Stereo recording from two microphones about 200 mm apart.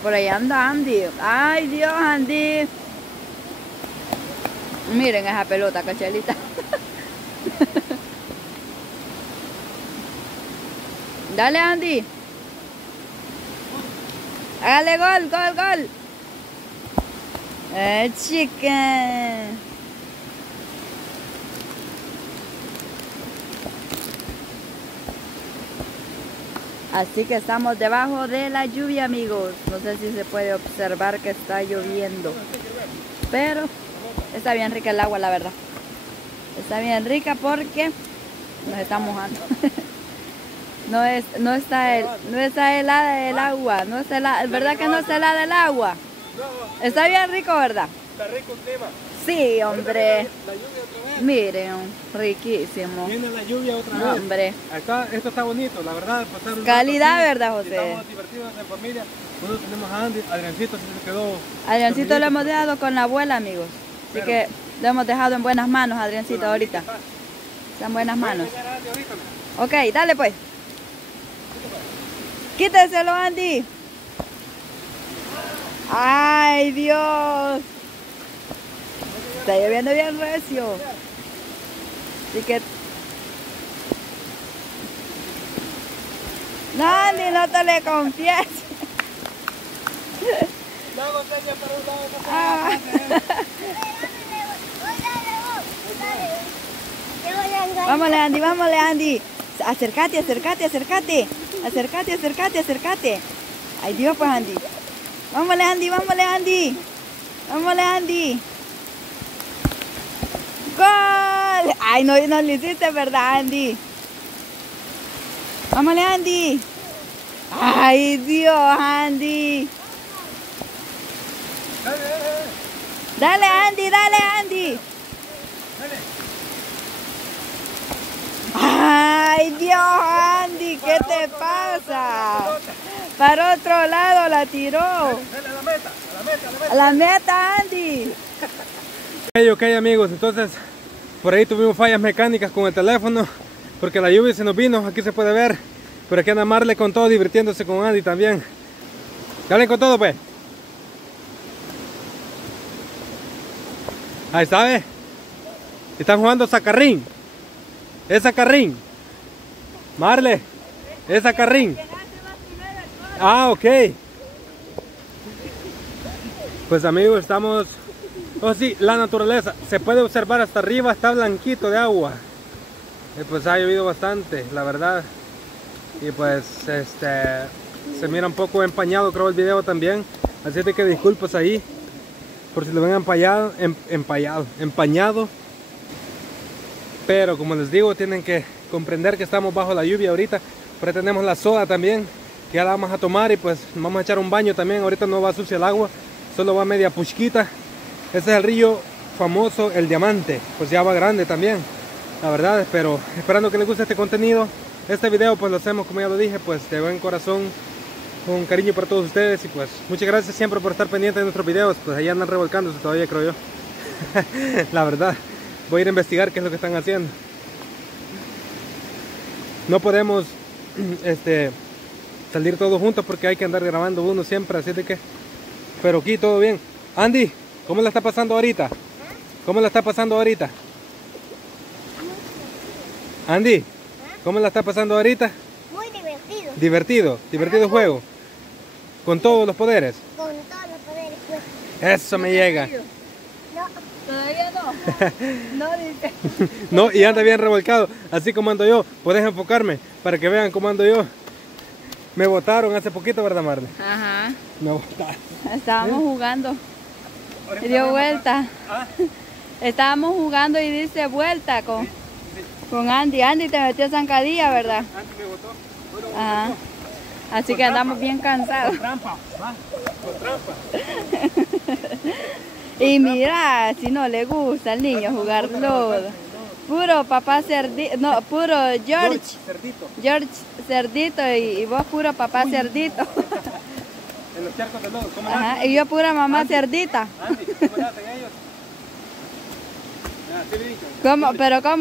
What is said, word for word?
Por ahí anda Andy. Ay, Dios, Andy. Miren esa pelota, cachelita. Dale, Andy. Hágale gol, gol, gol. Eh, chica. Así que estamos debajo de la lluvia, amigos. No sé si se puede observar que está lloviendo. Pero está bien rica el agua, la verdad. Está bien rica porque nos está mojando. No, es, no, está el, no está helada el agua. No está helada, ¿verdad que no está helada el agua? Está bien rico, ¿verdad? Está rico el clima. Sí, hombre. La lluvia otra vez. Miren, riquísimo. Viene la lluvia otra vez. Hombre. Acá, esto está bonito, la verdad. Pasar calidad, ¿verdad, José? Estamos divertidos en familia. Nosotros tenemos a Andy, Adriancito se quedó. Adriancito lo hemos dejado con la abuela, amigos. Así pero, que lo hemos dejado en buenas manos, Adriancito, ahorita. Está en buenas manos. Ok, dale pues. Quíteselo, Andy. Ay, Dios. Está lloviendo bien recio. Así que... No, Andy, no te le confieses. Ah. Vámonos, Andy, vámonos, Andy. Acércate, acércate, acércate. Acércate, acércate, acércate. Ay, Dios, pues, Andy. Vámonos, Andy, vámonos, Andy. Vámonos, Andy. ¡Gol! Ay, no, no lo hiciste, ¿verdad, Andy? Vámonos, Andy. Ay, Dios, Andy. Dale, Andy, dale, Andy. Ay, Dios, Andy, ¿qué te pasa? Para otro lado la tiró. A la meta, a la meta, a la meta. A la meta, Andy. Ok, ok, amigos, entonces por ahí tuvimos fallas mecánicas con el teléfono porque la lluvia se nos vino, aquí se puede ver. Pero aquí anda Marley con todo, divirtiéndose con Andy también. Dale con todo, pues. Ahí está, ¿ves? Están jugando sacarrín. Es sacarrín. Marley, es sacarrín. Ah, ok. Pues amigos, estamos... Oh sí, la naturaleza. Se puede observar hasta arriba, está blanquito de agua. Y pues ha llovido bastante, la verdad. Y pues este se mira un poco empañado, creo, el video también. Así que disculpas ahí por si lo ven empañado, em, empañado, empañado. Pero como les digo, tienen que comprender que estamos bajo la lluvia ahorita. Pero tenemos la soda también, que ya la vamos a tomar y pues vamos a echar un baño también. Ahorita no va sucia el agua, solo va media puchquita. Este es el río famoso, el Diamante. Pues ya va grande también, la verdad. Pero esperando que les guste este contenido. Este video pues lo hacemos, como ya lo dije, pues de buen corazón, con cariño para todos ustedes. Y pues muchas gracias siempre por estar pendientes de nuestros videos. Pues ahí andan revolcándose todavía, creo yo. La verdad, voy a ir a investigar qué es lo que están haciendo. No podemos este, salir todos juntos porque hay que andar grabando uno siempre, así de que... Pero aquí todo bien. Andy, ¿cómo la está pasando ahorita? ¿Cómo la está pasando ahorita? Andy, ¿cómo la está pasando ahorita? Muy divertido. ¿Divertido? ¿Divertido juego? ¿Con todos los poderes? Con todos los poderes, pues. Eso me llega. No, todavía no. No, dice. No, y anda bien revolcado, así como ando yo. Puedes enfocarme para que vean cómo ando yo. Me botaron hace poquito, ¿verdad, Marley? Ajá. Me botaron. Estábamos ¿Eh? jugando. Y dio vuelta. ¿Ah? Estábamos jugando y dice vuelta con, sí, sí. con Andy. Andy te metió zancadilla, ¿verdad? Andy me botó. Bueno, Ajá. Botó. Así con que trampa. Andamos bien cansados. Con trampa, ¿va? Con trampa. Y mira, si no le gusta al niño jugar lodo. Puro papá cerdito, no, puro George. Cerdito. George Cerdito y, y vos puro papá Uy. Cerdito. En los charcos de lodo, ¿cómo Ajá, y yo pura mamá Andy, cerdita. Andy, ¿cómo le hacen ellos? Ah, sí, ¿Cómo? Pero ¿cómo?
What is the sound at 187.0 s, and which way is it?
Speech, centre (ahead or behind).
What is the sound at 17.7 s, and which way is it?
Speech, centre (ahead or behind).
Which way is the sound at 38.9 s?
5° right (ahead or behind).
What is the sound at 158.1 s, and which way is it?
Speech, 5° right (ahead or behind).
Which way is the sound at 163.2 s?
10° right (ahead or behind).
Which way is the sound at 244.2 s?
25° left (ahead or behind).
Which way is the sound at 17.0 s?
25° right (ahead or behind).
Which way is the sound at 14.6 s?
5° right (ahead or behind).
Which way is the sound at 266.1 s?
5° left (ahead or behind).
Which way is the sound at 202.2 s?
Centre (ahead or behind).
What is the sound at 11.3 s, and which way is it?
Speech, 5° right (ahead or behind).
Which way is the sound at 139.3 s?
5° right (ahead or behind).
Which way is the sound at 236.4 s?
Centre (ahead or behind).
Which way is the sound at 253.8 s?
60° left (ahead or behind).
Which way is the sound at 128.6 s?
Centre (ahead or behind).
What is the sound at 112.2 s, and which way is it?
Child singing, centre (ahead or behind).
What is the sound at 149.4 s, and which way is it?
Speech, centre (ahead or behind).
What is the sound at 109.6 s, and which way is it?
Rain on surface, 15° right (ahead or behind).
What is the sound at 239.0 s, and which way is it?
Speech, centre (ahead or behind).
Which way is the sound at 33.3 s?
Centre (ahead or behind).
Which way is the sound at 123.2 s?
Centre (ahead or behind).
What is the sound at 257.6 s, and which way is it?
Speech, centre (ahead or behind).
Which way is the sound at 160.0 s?
10° right (ahead or behind).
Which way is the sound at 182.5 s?
10° left (ahead or behind).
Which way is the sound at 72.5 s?
Centre (ahead or behind).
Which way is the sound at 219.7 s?
5° left (ahead or behind).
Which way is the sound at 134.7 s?
5° right (ahead or behind).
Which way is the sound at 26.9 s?
15° right (ahead or behind).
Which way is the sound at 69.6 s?
Centre (ahead or behind).